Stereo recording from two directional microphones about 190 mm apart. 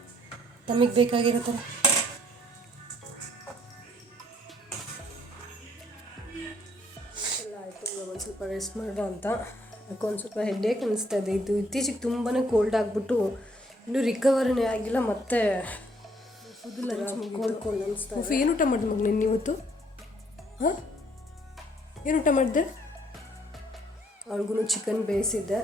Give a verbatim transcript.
ನಮಗೆ ಬೇಕಾಗಿರೋ ಥರ ಎಲ್ಲ ಆಯಿತು. ಒಂದು ಸ್ವಲ್ಪ ರೆಸ್ಟ್ ಮಾಡೋ ಅಂತ ಯಾಕೆ ಒಂದು ಸ್ವಲ್ಪ ಹೆಡ್ಡೇಕ್ ಅನ್ನಿಸ್ತಾ ಇದೆ. ಇದು ಇತ್ತೀಚೆಗೆ ತುಂಬಾ ಕೋಲ್ಡ್ ಆಗಿಬಿಟ್ಟು ಇನ್ನೂ ರಿಕವರಿನೇ ಆಗಿಲ್ಲ. ಮತ್ತು ಫುಲ್ ಕೋಲ್ಡ್ ಕೋಲ್ಡ್ ಅನಿಸ್ತಾ ಇದೆ. ಏನು ಊಟ ಮಾಡಿದೆ ಮಗ ನೀನು ಇವತ್ತು? ಹಾಂ ಏನು ಊಟ ಮಾಡಿದೆ? ಅವ್ಳಿಗೂ ಚಿಕನ್ ಬೇಯಿಸಿದ್ದೆ.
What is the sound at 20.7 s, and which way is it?
A woman's voice, 45° left (ahead or behind).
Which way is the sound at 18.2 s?
45° left (ahead or behind).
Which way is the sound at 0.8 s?
25° right (ahead or behind).